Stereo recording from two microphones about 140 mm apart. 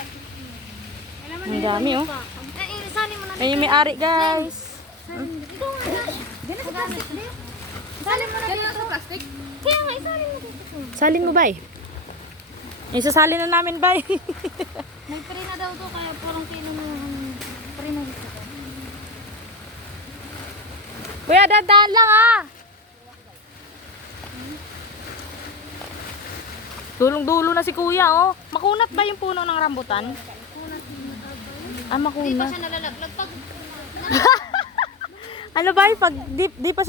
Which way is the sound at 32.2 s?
65° left (ahead or behind).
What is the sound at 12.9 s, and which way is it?
Speech, 25° right (ahead or behind).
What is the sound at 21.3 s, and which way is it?
Speech, 50° right (ahead or behind).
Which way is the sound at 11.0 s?
75° right (ahead or behind).